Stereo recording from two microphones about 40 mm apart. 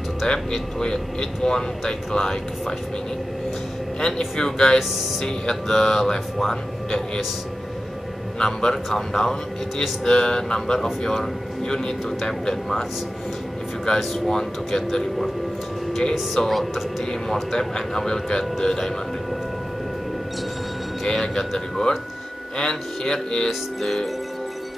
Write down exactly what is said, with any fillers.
to tap. It will it won't take like five minutes. And if you guys see at the left one, that is number countdown. It is the number of your, you need to tap that much if you guys want to get the reward. Okay, so thirty more tap and I will get the diamond reward. Okay, I got the reward, and here is the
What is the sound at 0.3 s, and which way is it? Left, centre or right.
Speech, centre.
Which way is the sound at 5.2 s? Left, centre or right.
Centre.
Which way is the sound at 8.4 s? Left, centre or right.
Centre.